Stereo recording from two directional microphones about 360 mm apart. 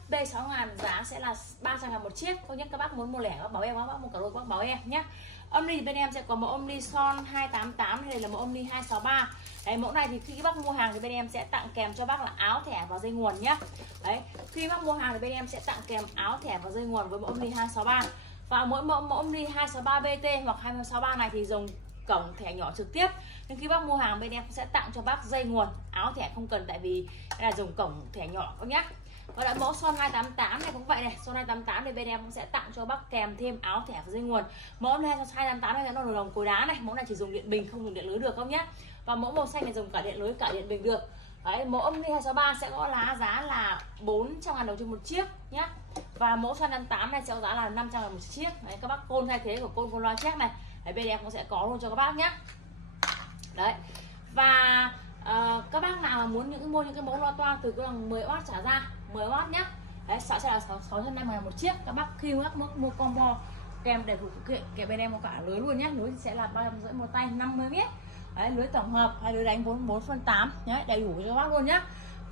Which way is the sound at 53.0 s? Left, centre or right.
Centre.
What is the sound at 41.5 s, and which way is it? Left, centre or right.
Speech, centre.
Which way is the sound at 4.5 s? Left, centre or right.
Centre.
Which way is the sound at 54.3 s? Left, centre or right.
Centre.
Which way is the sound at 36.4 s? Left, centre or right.
Centre.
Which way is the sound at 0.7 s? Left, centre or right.
Centre.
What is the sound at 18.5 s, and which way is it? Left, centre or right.
A woman's voice, centre.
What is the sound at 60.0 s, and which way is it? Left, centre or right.
A woman's voice, centre.